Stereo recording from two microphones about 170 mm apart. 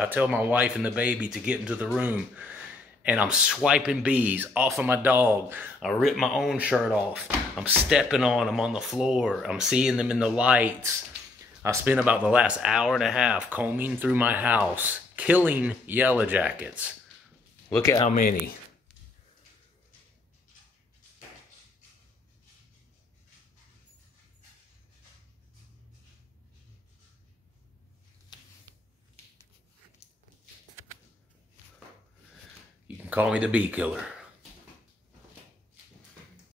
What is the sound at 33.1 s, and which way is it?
Speech, 10° right (ahead or behind).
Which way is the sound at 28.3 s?
25° left (ahead or behind).